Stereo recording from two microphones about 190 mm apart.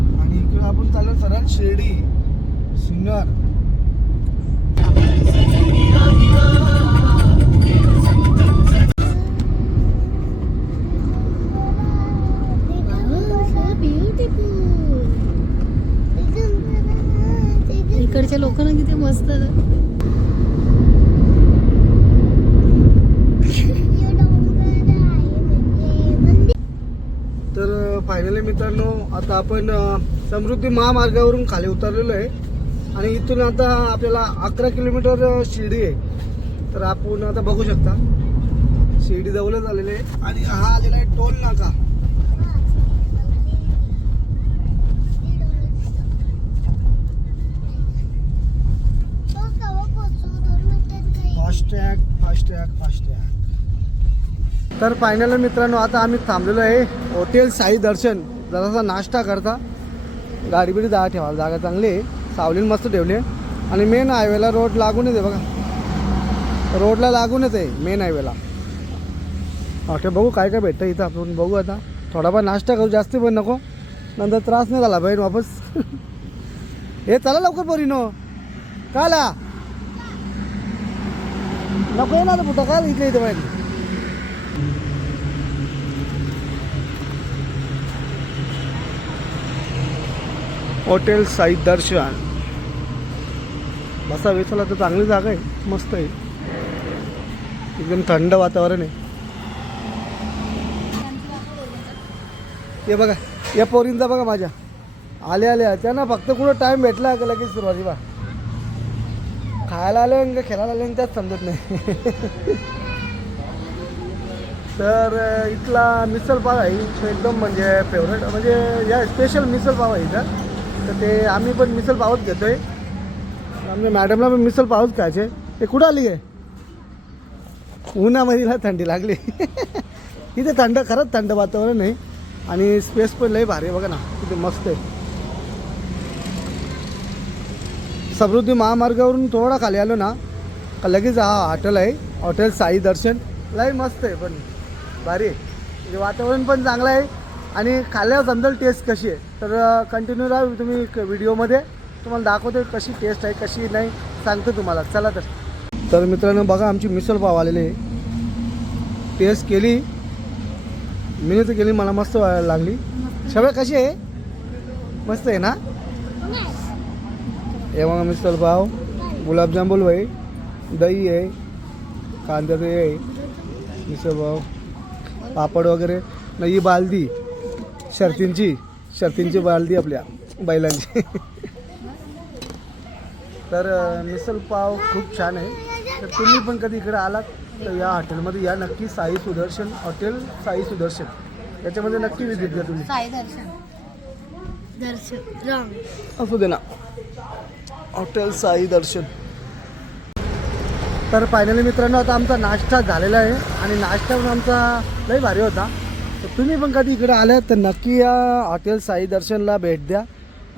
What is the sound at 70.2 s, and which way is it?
Speech, 10° left (ahead or behind).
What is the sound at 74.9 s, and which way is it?
Speech, 10° left (ahead or behind).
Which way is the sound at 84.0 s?
70° right (ahead or behind).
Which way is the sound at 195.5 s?
75° right (ahead or behind).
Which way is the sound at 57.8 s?
5° right (ahead or behind).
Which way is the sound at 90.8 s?
5° right (ahead or behind).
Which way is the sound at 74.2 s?
15° right (ahead or behind).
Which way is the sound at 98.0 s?
Centre (ahead or behind).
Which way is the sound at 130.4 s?
10° left (ahead or behind).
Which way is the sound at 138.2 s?
Centre (ahead or behind).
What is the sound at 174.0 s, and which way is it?
Speech, centre (ahead or behind).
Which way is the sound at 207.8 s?
15° right (ahead or behind).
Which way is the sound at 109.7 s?
5° right (ahead or behind).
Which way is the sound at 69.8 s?
10° left (ahead or behind).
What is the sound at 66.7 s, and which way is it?
Speech, centre (ahead or behind).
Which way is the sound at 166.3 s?
25° right (ahead or behind).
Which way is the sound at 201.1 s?
10° right (ahead or behind).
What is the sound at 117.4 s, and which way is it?
Speech, 10° right (ahead or behind).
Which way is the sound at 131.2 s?
25° left (ahead or behind).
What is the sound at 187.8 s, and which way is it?
Speech, 5° right (ahead or behind).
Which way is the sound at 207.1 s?
65° right (ahead or behind).